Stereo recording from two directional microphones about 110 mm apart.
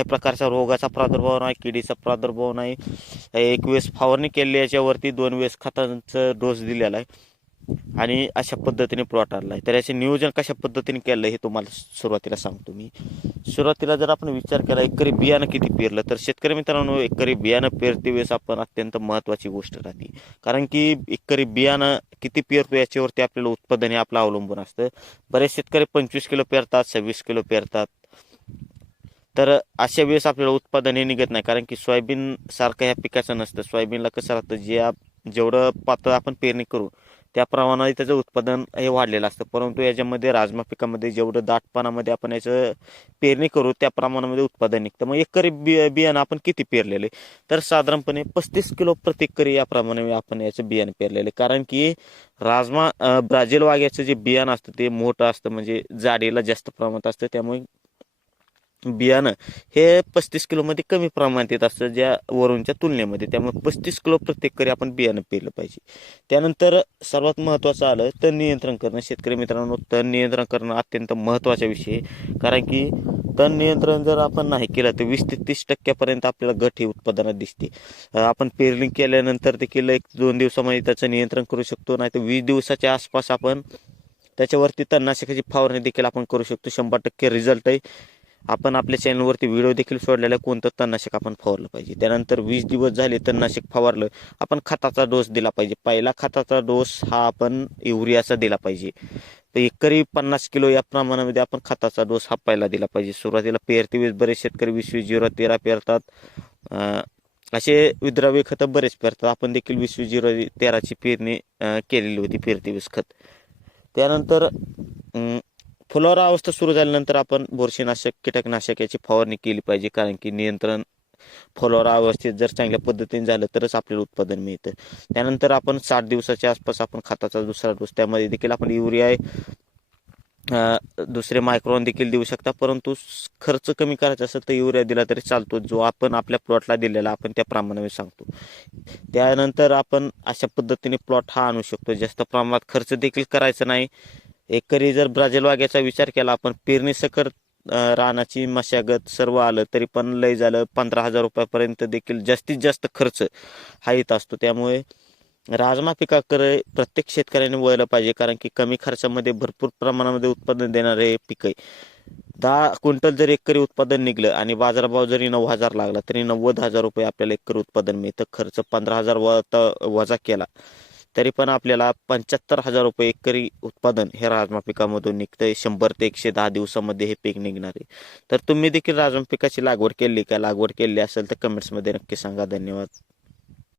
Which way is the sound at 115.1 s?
40° left (ahead or behind).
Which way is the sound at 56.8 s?
30° left (ahead or behind).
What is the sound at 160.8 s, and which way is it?
Speech, 30° left (ahead or behind).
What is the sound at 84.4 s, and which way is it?
Speech, 45° left (ahead or behind).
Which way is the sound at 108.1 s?
35° left (ahead or behind).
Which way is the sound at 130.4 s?
20° left (ahead or behind).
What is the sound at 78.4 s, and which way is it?
Speech, 20° left (ahead or behind).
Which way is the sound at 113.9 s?
30° right (ahead or behind).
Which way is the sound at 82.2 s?
5° left (ahead or behind).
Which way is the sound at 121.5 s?
40° left (ahead or behind).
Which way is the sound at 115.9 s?
55° left (ahead or behind).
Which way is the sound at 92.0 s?
40° left (ahead or behind).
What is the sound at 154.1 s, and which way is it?
Speech, 35° left (ahead or behind).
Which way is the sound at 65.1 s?
30° left (ahead or behind).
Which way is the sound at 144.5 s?
45° left (ahead or behind).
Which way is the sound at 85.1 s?
30° left (ahead or behind).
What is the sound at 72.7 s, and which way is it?
Speech, 25° right (ahead or behind).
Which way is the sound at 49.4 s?
30° left (ahead or behind).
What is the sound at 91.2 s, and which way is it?
Speech, 35° left (ahead or behind).